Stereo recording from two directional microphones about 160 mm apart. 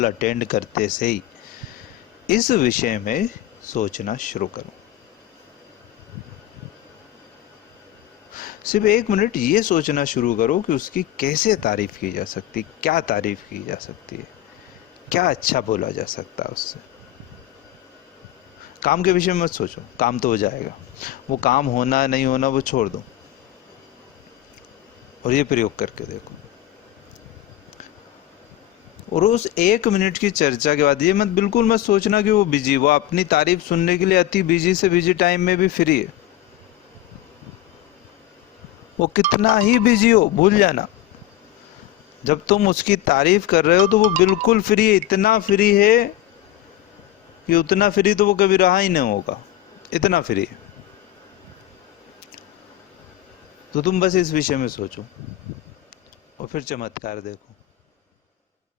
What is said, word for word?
Attend करते से ही इस विषय में सोचना शुरू करो। सिर्फ एक मिनट ये सोचना शुरू करो कि उसकी कैसे तारीफ की जा सकती, क्या तारीफ की जा सकती है, क्या अच्छा बोला जा सकता है उससे। काम के विषय में मत सोचो, काम तो हो जाएगा, वो काम होना नहीं होना वो छोड़ दो और ये प्रयोग करके देखो। और उस एक मिनट की चर्चा के बाद ये मत बिल्कुल मत सोचना कि वो बिजी, वो अपनी तारीफ सुनने के लिए अति बिजी से बिजी टाइम में भी फ्री है। वो कितना ही बिजी हो भूल जाना, जब तुम उसकी तारीफ कर रहे हो तो वो बिल्कुल फ्री है, इतना फ्री है कि उतना फ्री तो वो कभी रहा ही नहीं होगा, इतना फ्री है। तो तुम बस इस विषय में सोचो और फिर चमत्कार देखो।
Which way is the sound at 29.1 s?
45° left (ahead or behind).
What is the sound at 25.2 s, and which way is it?
Speech, 55° left (ahead or behind).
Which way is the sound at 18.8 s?
65° left (ahead or behind).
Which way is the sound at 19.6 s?
65° left (ahead or behind).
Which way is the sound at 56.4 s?
60° left (ahead or behind).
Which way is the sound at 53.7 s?
60° left (ahead or behind).